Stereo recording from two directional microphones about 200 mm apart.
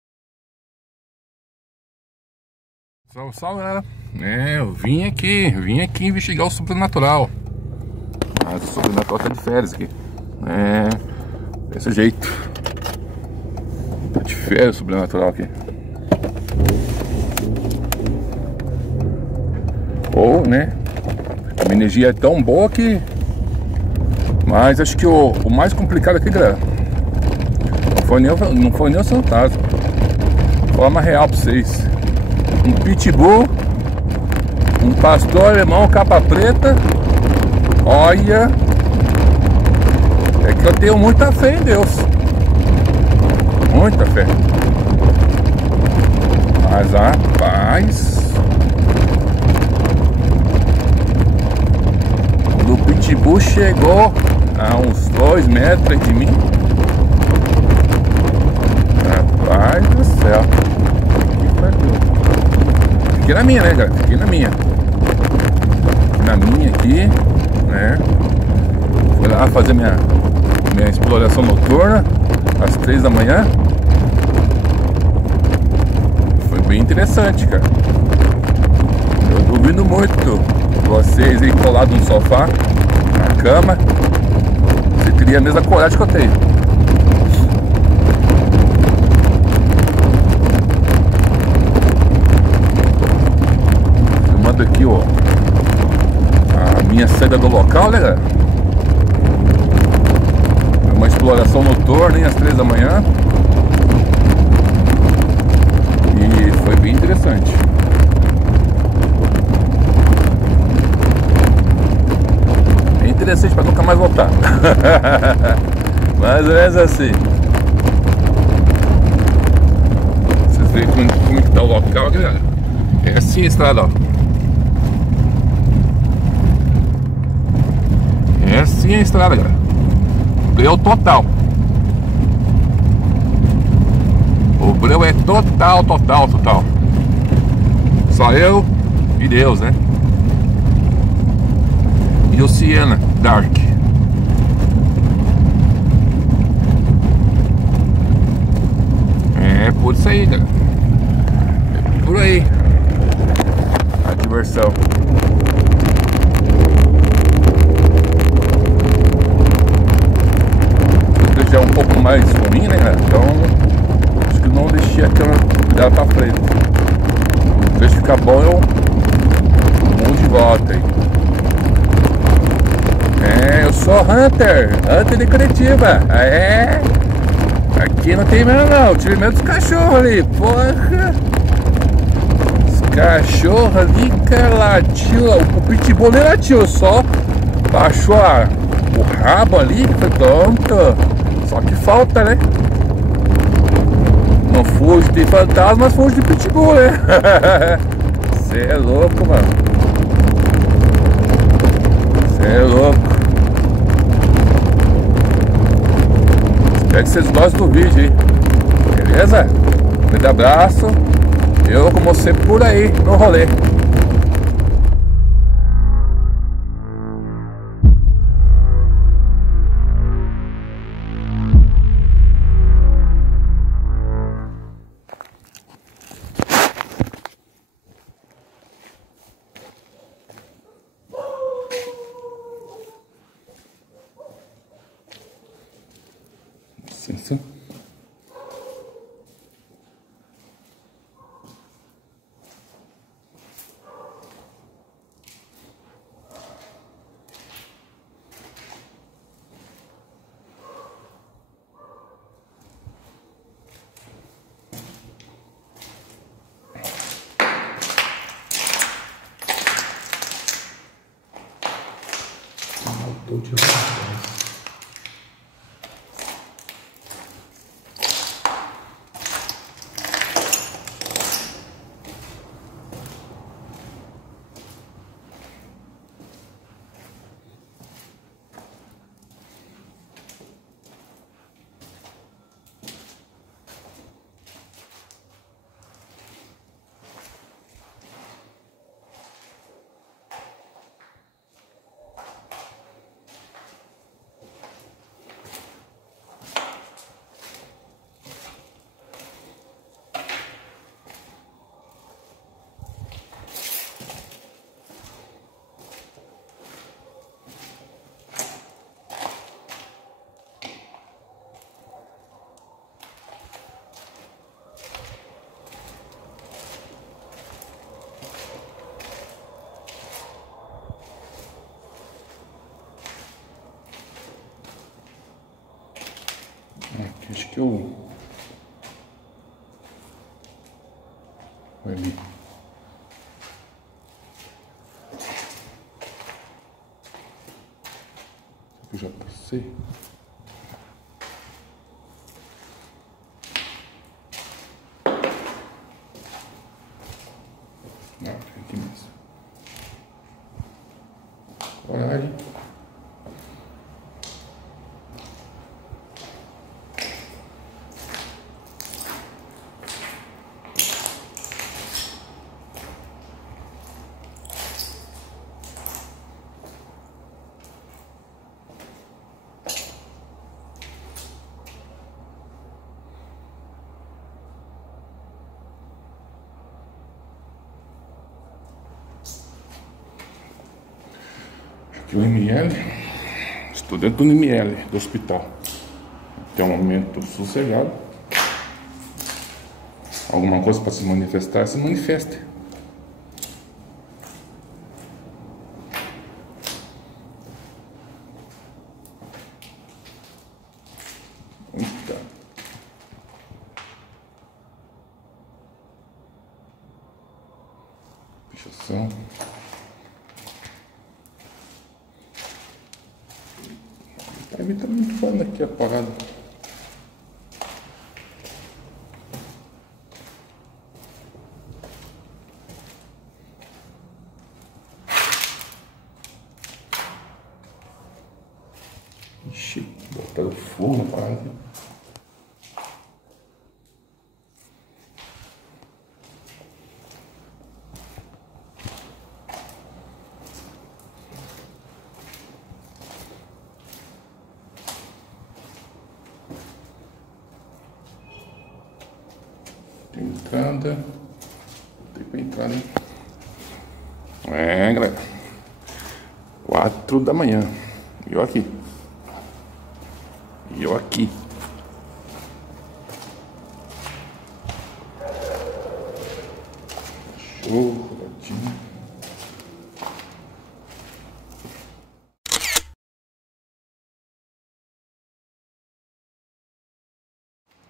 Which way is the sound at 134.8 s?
15° left (ahead or behind).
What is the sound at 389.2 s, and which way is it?
Music, 45° right (ahead or behind).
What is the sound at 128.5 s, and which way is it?
Vehicle, 15° left (ahead or behind).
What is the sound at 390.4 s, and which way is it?
Speech, 60° left (ahead or behind).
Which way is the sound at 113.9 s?
5° left (ahead or behind).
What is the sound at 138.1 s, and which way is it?
Speech, 15° left (ahead or behind).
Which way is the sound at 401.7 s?
55° left (ahead or behind).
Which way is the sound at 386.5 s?
50° left (ahead or behind).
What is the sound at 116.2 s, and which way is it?
Speech, 10° left (ahead or behind).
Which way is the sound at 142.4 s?
15° left (ahead or behind).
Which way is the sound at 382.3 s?
50° left (ahead or behind).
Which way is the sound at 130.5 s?
20° left (ahead or behind).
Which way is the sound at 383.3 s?
5° left (ahead or behind).